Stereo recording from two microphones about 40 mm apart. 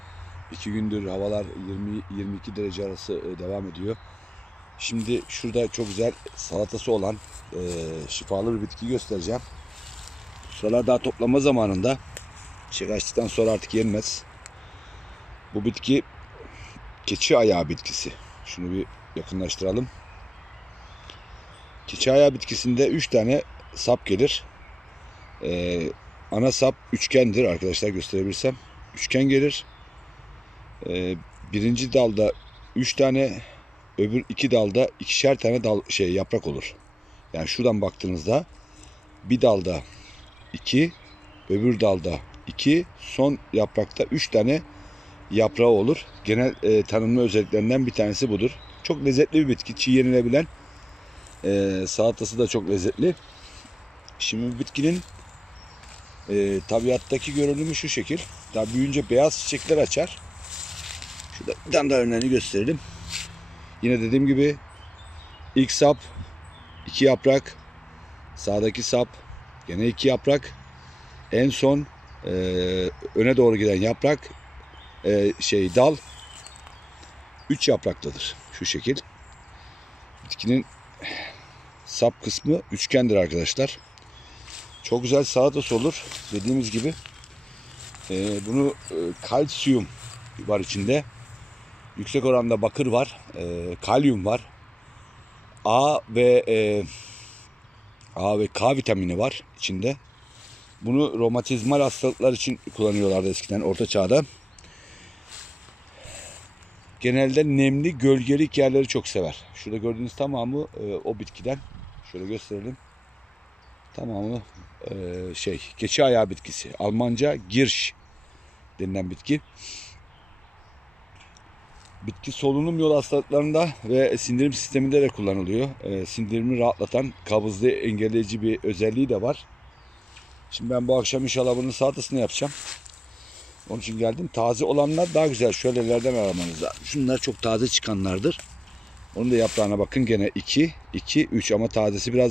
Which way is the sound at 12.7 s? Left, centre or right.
Left.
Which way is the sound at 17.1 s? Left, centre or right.
Centre.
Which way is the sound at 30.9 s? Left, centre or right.
Centre.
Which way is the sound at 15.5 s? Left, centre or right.
Centre.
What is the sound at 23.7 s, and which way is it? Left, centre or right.
Speech, centre.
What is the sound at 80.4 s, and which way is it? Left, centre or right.
Speech, centre.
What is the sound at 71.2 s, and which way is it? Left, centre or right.
Speech, centre.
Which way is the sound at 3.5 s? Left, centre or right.
Left.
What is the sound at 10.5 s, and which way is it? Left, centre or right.
Speech, centre.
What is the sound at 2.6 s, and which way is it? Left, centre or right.
Speech, centre.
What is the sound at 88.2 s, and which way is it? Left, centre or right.
Speech, right.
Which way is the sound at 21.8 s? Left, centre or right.
Centre.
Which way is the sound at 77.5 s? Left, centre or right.
Centre.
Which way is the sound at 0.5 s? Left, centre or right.
Centre.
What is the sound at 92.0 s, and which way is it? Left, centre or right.
Speech, centre.